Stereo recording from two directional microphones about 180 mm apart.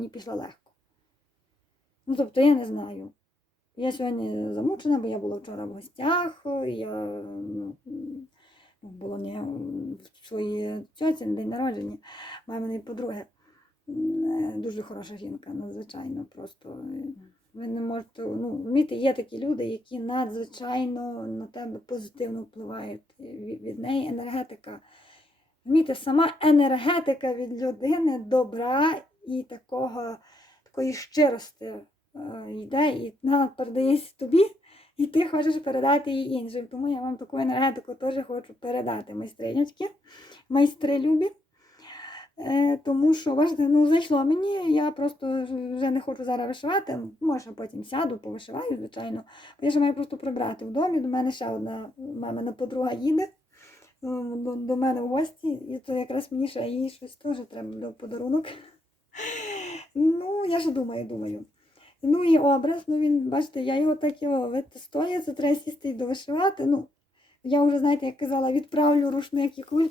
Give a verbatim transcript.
мені пішла легко. Ну, тобто, я не знаю. Я сьогодні замучена, бо я була вчора в гостях, я ну, була не в своїй тьоці на день народження, маминої подруги. Дуже хороша жінка, надзвичайно просто. Ви не можете, ну, вмієте, є такі люди, які надзвичайно на тебе позитивно впливають. Від, від неї енергетика. Вмієте, сама енергетика від людини добра і такого, такої щирості е, йде, і вона передається тобі, і ти хочеш передати її іншим. Тому я вам таку енергетику теж хочу передати, майстринячки, майстри любі. Тому що, бачите, ну, зайшло мені, я просто вже не хочу зараз вишивати, може потім сяду, повишиваю, звичайно. Я ще маю просто прибрати в домі, до мене ще одна мамина подруга їде до, до мене в гості, і то якраз мені ще їй щось теж треба для подарунок. Ну, я ж думаю, думаю. Ну і образ, ну він, бачите, я його так його стоя, це треба сісти і довишивати, ну. Я вже, знаєте, як казала, відправлю рушник і кульку.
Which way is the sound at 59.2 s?
40° left (ahead or behind).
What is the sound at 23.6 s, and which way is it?
A woman's voice, 30° left (ahead or behind).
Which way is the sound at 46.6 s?
25° left (ahead or behind).